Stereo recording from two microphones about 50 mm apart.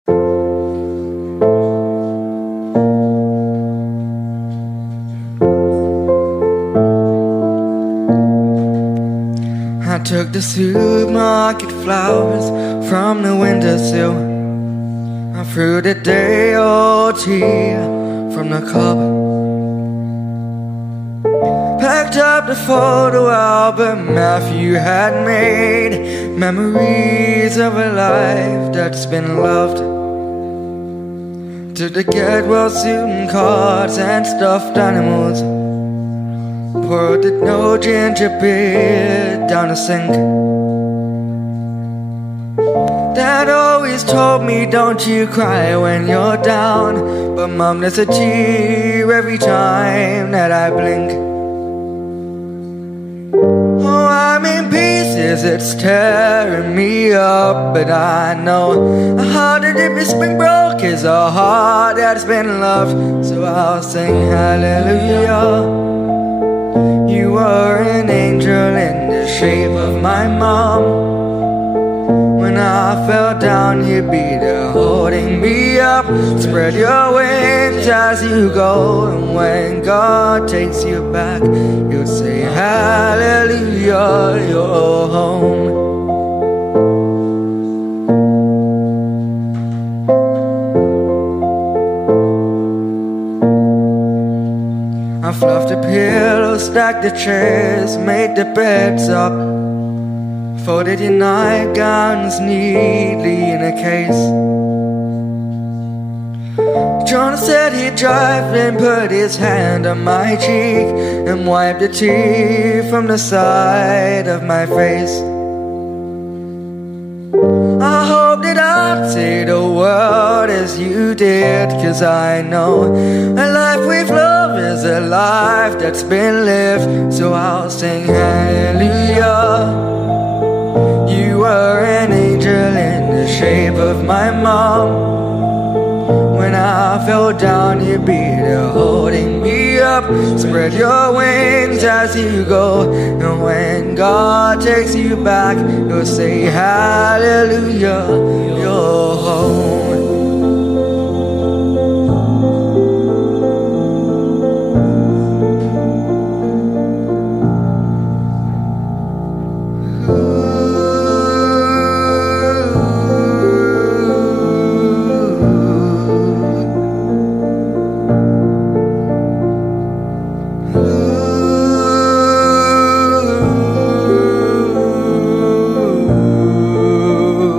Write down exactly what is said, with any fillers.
I took the supermarket flowers from the windowsill. I threw the day-old tea from the cupboard. Packed up the photo album Matthew had made, memories of a life that's been loved. Took the get well soon cards and stuffed animals. Poured the no ginger beer down the sink. Dad always told me don't you cry when you're down, but Mom, there's a tear every time that I blink. Oh, I'm in pieces, it's tearing me up, but I know a heart that has been broke is a heart that's been loved. So I'll sing hallelujah. You were an angel in the shape of my mom. When I fell down, you'd be there holding me up. Spread your wings as you go, and when God takes you back, you'll say hallelujah, you're home. I fluffed the pillows, stacked the chairs, made the beds up, folded your nightgowns neatly in a case. John said he'd drive and put his hand on my cheek and wipe the tear from the side of my face. I hope that I'd see the world as you did, 'cause I know a life with love is a life that's been lived. So I'll sing hallelujah. You were an angel in the shape of my mom. When I fell down, you'd be there holding me up. Spread your wings as you go, and when God takes you back, you'll say hallelujah, you're home.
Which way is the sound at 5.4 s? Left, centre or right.
Centre.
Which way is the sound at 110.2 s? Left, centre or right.
Centre.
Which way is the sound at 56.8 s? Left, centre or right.
Centre.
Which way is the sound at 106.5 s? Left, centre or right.
Centre.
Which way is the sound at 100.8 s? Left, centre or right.
Centre.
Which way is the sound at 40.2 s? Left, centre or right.
Left.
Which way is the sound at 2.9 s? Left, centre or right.
Centre.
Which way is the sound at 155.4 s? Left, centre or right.
Centre.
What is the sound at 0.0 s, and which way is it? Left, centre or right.
Music, centre.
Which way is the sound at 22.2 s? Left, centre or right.
Centre.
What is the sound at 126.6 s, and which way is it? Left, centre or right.
Music, centre.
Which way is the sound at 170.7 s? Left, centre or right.
Centre.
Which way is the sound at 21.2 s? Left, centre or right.
Centre.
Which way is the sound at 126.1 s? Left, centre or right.
Centre.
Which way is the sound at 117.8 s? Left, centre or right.
Centre.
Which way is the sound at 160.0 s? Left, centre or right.
Centre.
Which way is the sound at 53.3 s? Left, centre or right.
Centre.